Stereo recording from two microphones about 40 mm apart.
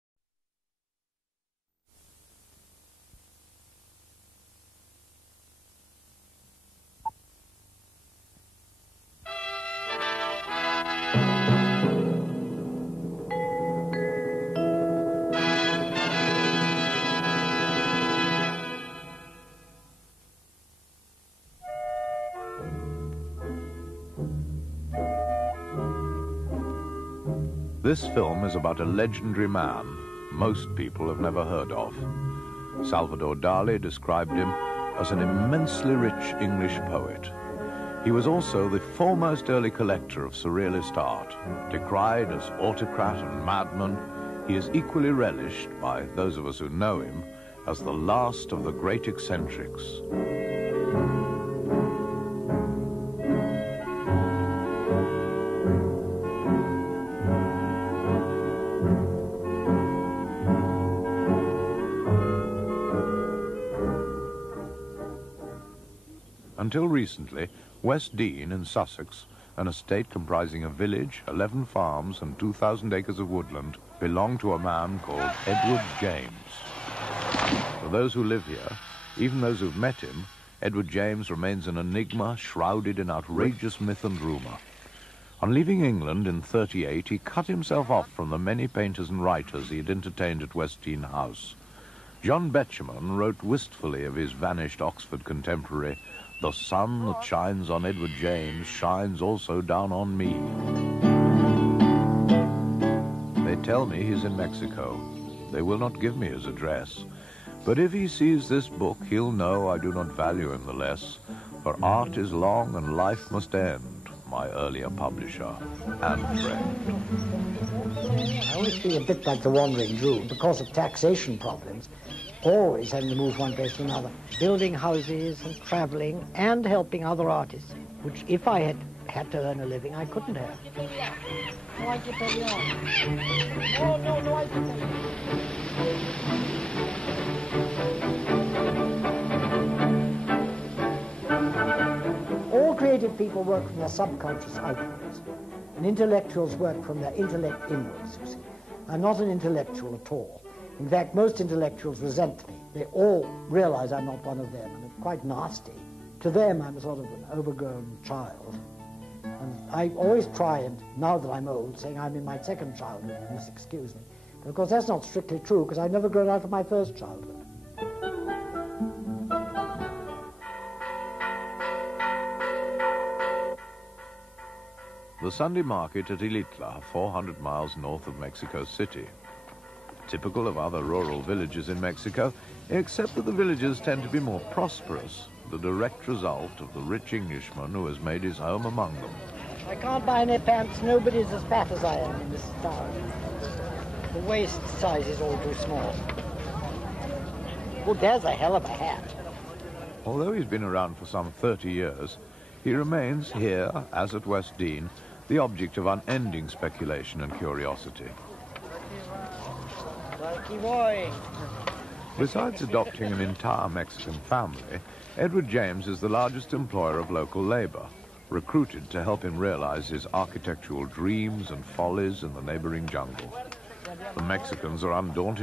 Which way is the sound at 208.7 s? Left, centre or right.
Left.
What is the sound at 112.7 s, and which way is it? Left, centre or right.
Speech, left.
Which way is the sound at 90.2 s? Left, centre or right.
Left.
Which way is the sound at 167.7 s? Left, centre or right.
Left.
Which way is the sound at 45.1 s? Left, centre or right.
Left.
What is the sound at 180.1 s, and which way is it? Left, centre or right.
Speech, left.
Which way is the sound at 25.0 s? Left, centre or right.
Centre.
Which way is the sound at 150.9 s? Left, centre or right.
Left.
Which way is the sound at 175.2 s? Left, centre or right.
Left.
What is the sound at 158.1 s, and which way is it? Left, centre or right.
Speech, left.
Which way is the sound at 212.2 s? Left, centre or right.
Left.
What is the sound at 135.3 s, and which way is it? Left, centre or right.
Music, left.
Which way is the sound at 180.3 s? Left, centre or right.
Left.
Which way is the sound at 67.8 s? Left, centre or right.
Left.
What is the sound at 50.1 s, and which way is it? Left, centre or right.
Music, left.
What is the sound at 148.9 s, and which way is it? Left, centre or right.
Speech, left.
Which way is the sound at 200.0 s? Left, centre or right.
Left.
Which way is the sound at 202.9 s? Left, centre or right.
Left.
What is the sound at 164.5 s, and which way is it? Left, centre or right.
Speech, left.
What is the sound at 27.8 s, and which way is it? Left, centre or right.
Speech, left.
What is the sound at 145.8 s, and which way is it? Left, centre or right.
Speech, left.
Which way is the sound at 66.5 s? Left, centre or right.
Left.